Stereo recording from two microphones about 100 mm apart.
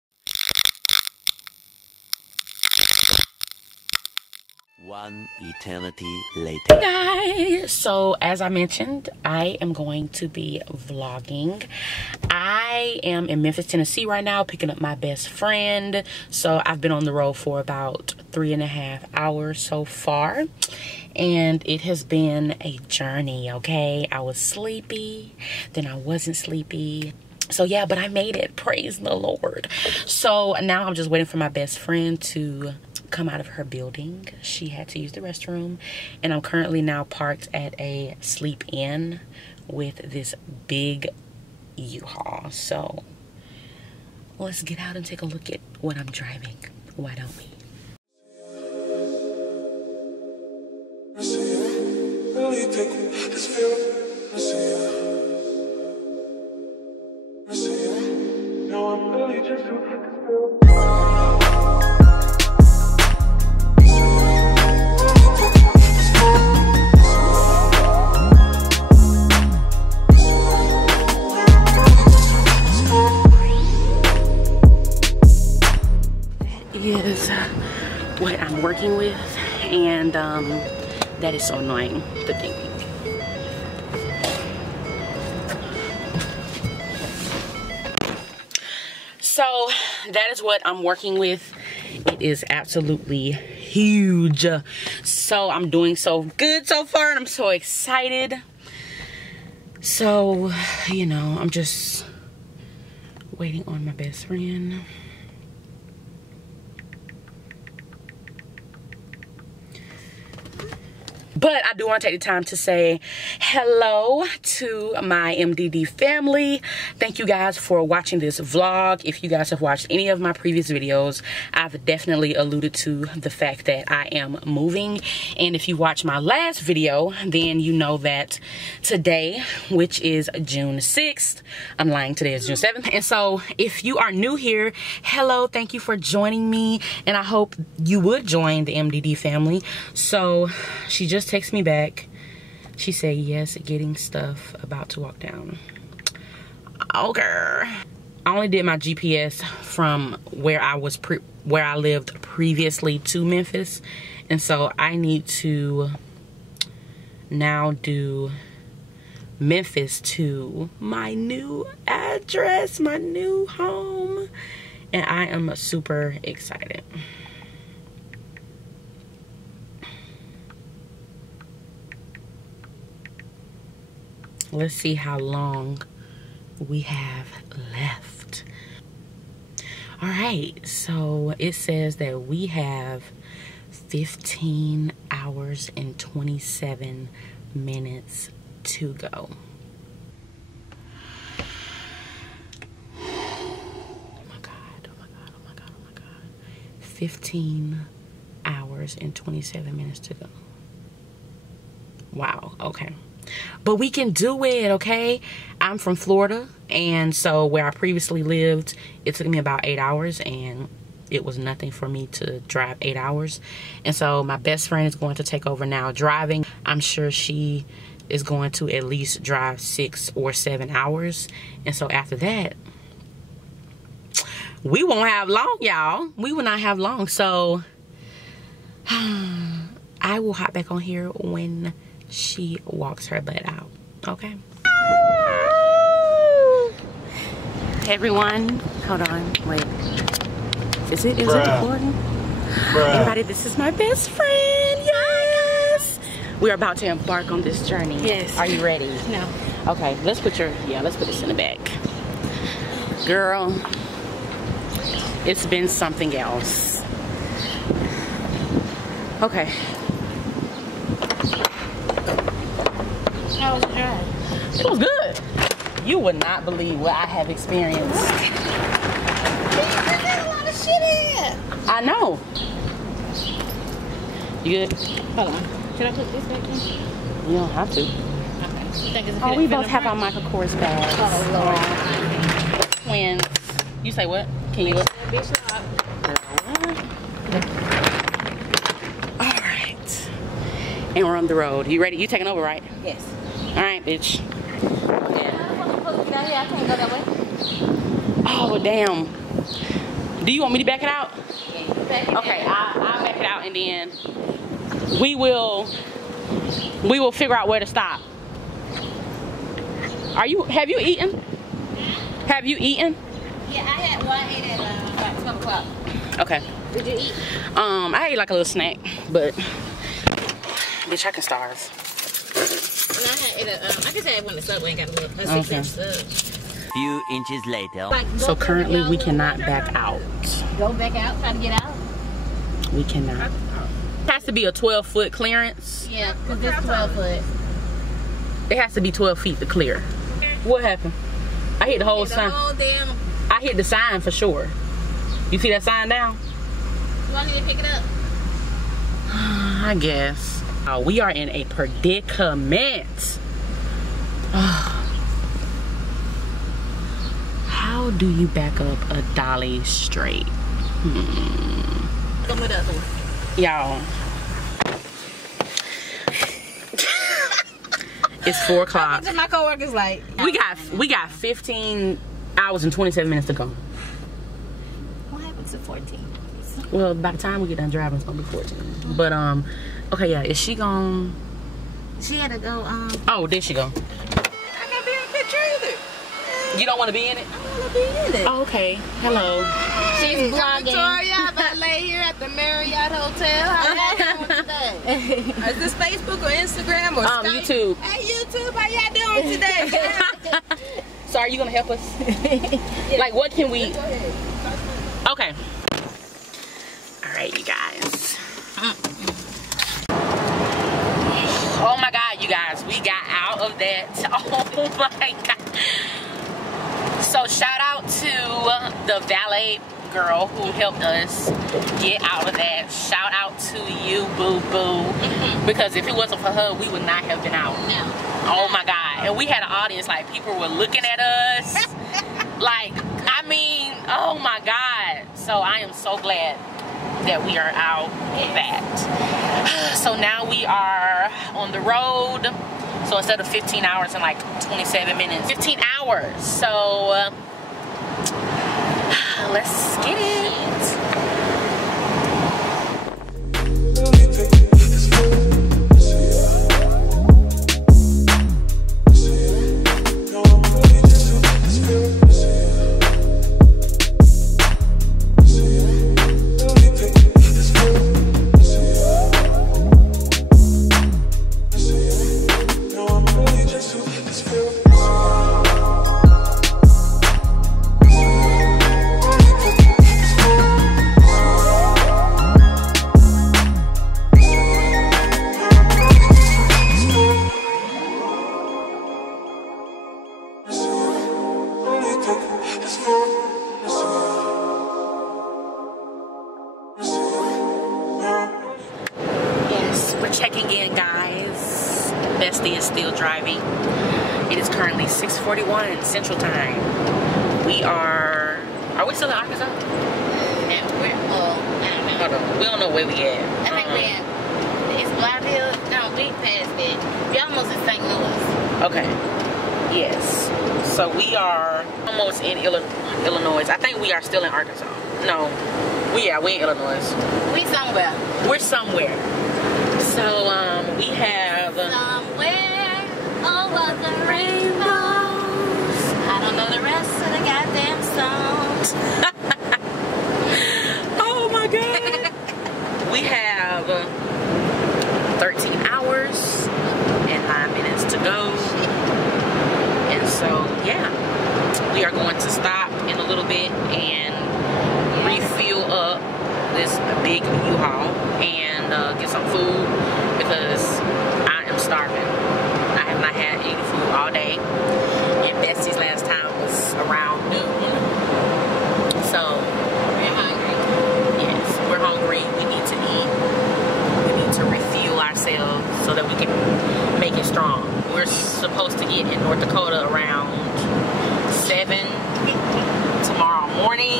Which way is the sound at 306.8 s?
Centre (ahead or behind).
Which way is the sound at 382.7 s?
25° right (ahead or behind).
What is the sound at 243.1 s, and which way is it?
Speech, 10° left (ahead or behind).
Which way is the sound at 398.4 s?
5° right (ahead or behind).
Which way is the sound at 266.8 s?
40° left (ahead or behind).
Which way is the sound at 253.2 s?
35° left (ahead or behind).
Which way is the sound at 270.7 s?
35° left (ahead or behind).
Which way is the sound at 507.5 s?
10° left (ahead or behind).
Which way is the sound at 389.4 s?
10° left (ahead or behind).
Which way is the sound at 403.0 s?
10° left (ahead or behind).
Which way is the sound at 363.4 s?
5° right (ahead or behind).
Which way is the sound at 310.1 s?
20° right (ahead or behind).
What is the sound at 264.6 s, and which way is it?
Speech, 50° left (ahead or behind).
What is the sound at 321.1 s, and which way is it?
Speech, 25° left (ahead or behind).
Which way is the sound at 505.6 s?
10° left (ahead or behind).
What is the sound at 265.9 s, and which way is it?
Speech, 20° left (ahead or behind).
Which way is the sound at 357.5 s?
5° left (ahead or behind).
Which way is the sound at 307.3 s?
15° left (ahead or behind).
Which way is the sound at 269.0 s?
15° left (ahead or behind).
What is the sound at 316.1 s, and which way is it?
Speech, 5° left (ahead or behind).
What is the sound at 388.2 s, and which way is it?
Speech, 70° left (ahead or behind).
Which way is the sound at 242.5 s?
30° left (ahead or behind).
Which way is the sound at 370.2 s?
Centre (ahead or behind).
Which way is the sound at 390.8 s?
10° left (ahead or behind).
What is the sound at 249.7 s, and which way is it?
Speech, 20° left (ahead or behind).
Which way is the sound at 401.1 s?
10° left (ahead or behind).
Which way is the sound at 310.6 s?
5° right (ahead or behind).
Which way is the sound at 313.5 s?
35° right (ahead or behind).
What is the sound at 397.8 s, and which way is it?
Speech, 25° right (ahead or behind).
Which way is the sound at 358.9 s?
20° right (ahead or behind).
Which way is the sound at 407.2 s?
Centre (ahead or behind).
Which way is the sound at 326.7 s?
Centre (ahead or behind).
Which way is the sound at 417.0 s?
15° left (ahead or behind).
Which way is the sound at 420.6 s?
5° left (ahead or behind).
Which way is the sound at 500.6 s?
30° left (ahead or behind).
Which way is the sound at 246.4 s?
10° left (ahead or behind).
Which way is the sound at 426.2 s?
20° left (ahead or behind).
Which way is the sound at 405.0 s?
Centre (ahead or behind).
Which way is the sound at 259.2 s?
25° left (ahead or behind).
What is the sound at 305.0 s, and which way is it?
Speech, 15° right (ahead or behind).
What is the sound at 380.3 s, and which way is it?
A woman's voice, 5° left (ahead or behind).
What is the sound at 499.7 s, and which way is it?
Vehicle, 15° left (ahead or behind).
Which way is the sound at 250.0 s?
Centre (ahead or behind).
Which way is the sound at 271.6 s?
25° left (ahead or behind).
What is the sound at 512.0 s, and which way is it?
Speech, 10° left (ahead or behind).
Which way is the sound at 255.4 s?
5° left (ahead or behind).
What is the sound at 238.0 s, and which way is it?
Speech, centre (ahead or behind).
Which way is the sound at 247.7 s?
20° right (ahead or behind).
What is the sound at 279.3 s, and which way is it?
A woman's voice, 20° left (ahead or behind).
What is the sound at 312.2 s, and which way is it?
Speech, 15° left (ahead or behind).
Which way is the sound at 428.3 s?
5° left (ahead or behind).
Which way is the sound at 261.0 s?
55° left (ahead or behind).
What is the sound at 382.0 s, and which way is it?
Speech, 30° left (ahead or behind).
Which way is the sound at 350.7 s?
5° left (ahead or behind).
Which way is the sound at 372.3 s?
15° left (ahead or behind).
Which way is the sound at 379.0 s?
15° left (ahead or behind).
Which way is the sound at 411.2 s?
5° left (ahead or behind).